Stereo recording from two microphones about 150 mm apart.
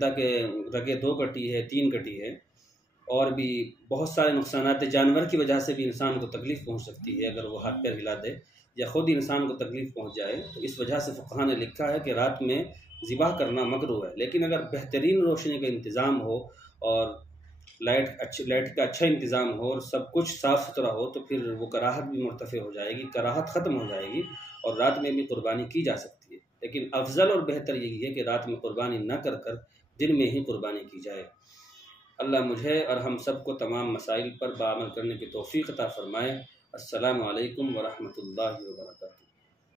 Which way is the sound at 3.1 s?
20° left (ahead or behind).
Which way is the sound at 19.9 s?
20° left (ahead or behind).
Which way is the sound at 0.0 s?
20° left (ahead or behind).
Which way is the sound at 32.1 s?
20° left (ahead or behind).